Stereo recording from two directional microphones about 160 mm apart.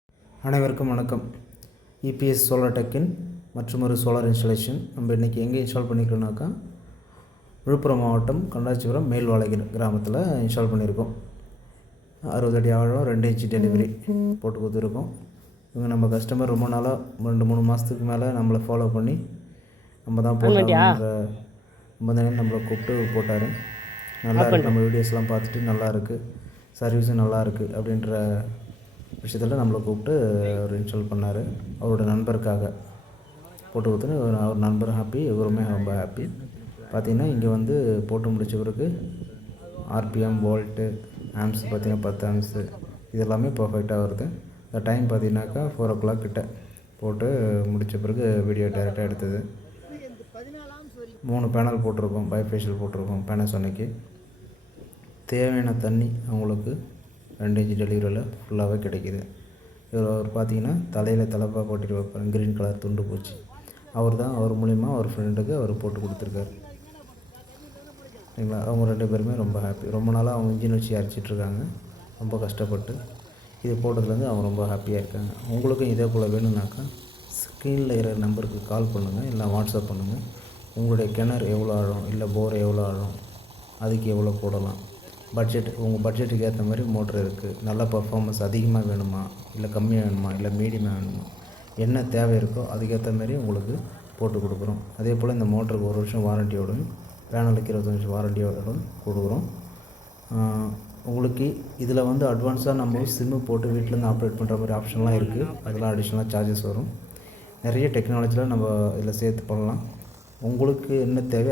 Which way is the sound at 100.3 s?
10° left (ahead or behind).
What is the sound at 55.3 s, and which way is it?
Speech, 15° left (ahead or behind).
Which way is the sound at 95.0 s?
15° left (ahead or behind).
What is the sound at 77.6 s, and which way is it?
A man's voice, 15° left (ahead or behind).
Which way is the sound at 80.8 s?
15° left (ahead or behind).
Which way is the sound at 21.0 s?
15° left (ahead or behind).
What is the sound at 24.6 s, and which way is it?
Speech, 15° left (ahead or behind).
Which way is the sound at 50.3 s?
40° left (ahead or behind).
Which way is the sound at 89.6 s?
15° left (ahead or behind).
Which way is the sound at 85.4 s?
15° left (ahead or behind).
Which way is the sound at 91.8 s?
15° left (ahead or behind).